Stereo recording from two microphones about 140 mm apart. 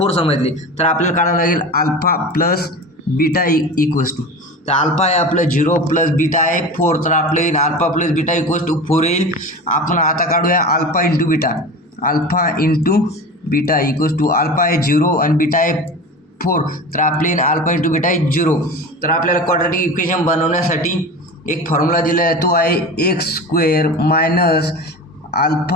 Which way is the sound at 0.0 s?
45° left (ahead or behind).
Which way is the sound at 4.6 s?
55° left (ahead or behind).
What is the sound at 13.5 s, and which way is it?
A man's voice, 90° left.